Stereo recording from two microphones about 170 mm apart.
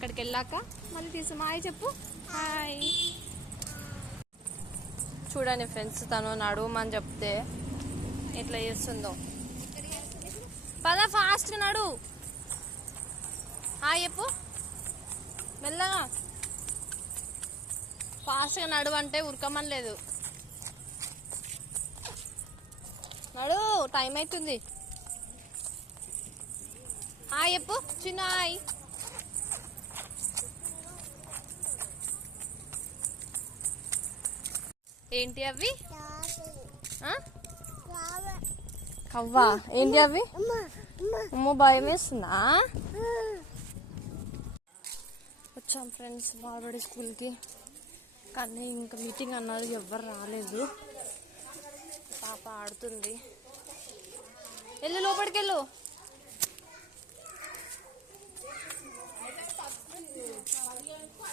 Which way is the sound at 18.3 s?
10° left (ahead or behind).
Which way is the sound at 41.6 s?
15° left (ahead or behind).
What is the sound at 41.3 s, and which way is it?
Speech, 40° left (ahead or behind).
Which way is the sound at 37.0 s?
5° left (ahead or behind).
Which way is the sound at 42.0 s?
25° left (ahead or behind).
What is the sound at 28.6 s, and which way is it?
Clip-clop, 15° right (ahead or behind).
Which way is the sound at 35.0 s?
5° left (ahead or behind).